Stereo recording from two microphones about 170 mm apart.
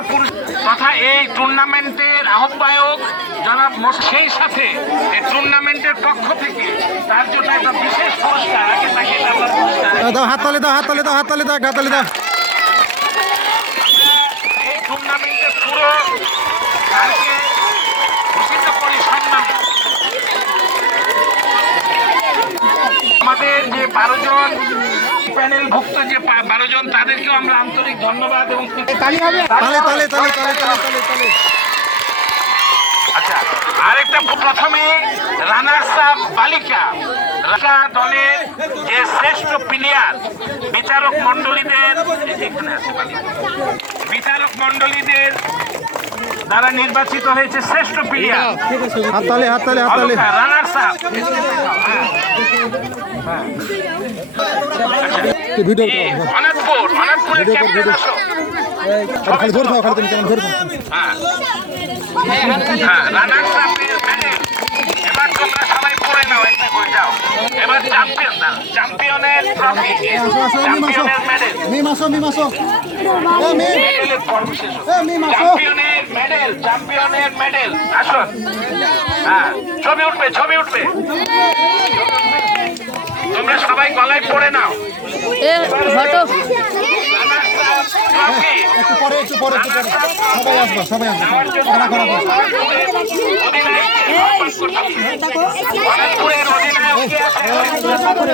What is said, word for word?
তথা এই টুর্নামেন্টের আহ্বায়ক জনাব সেই সাথে এই টুর্নামেন্টের পক্ষ থেকে তার জন্য একটা বিশেষ পুরস্কার আগে তাকে দাও হাততালি দাও হাততালি দাও হাততালি দাও হাততালি দাও। এই টুর্নামেন্টের পুরো তাকে ঘোষিত করে সম্মান আমাদের যে বারো জন প্যানেলভুক্ত যে বারো জন তাদেরকেও আমরা আন্তরিক ধন্যবাদ এবং আচ্ছা আরেকটা প্রথমে রানার্স আপ বালিকা দলের যে শ্রেষ্ঠ প্লেয়ার বিচারক মন্ডলীদের বিচারক মন্ডলীদের দ্বারা নির্বাচিত হয়েছে শ্রেষ্ঠ প্লেয়ার রানার্স আপ অনাথপুর অনাথপুরের ক্যাপ্টেন আসো খালি ধরে থাও খালি তুমি কেমন ধরে থাও হ্যাঁ হ্যাঁ রানার্স আপের মেডেল এবার তোমরা সবাই পড়ে নাও একটা করে যাও এবার চ্যাম্পিয়ন না চ্যাম্পিয়নের ট্রফি চ্যাম্পিয়নের মেডেল মিমাসো মিমাসো এ মি মেডেলের পর্ব শেষ এ মিমাসো চ্যাম্পিয়নের মেডেল চ্যাম্পিয়নের মেডেল আসো হ্যাঁ ছবি উঠবে ছবি উঠবে তোমরা সবাই গলায় পড়ে নাও এ ফটো একটু পরে একটু পরে একটু পরে সবাই আসবে সবাই আসবে খানা খানা করে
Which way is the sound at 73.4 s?
Centre (ahead or behind).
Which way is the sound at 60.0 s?
45° right (ahead or behind).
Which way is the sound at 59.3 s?
55° left (ahead or behind).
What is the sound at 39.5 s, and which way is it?
A man's voice, 5° right (ahead or behind).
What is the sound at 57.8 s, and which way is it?
A man's voice, 15° left (ahead or behind).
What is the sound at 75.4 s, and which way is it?
Speech, 5° right (ahead or behind).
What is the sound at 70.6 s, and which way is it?
Speech, 5° right (ahead or behind).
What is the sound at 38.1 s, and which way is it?
Speech, centre (ahead or behind).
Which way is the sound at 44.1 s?
90° left.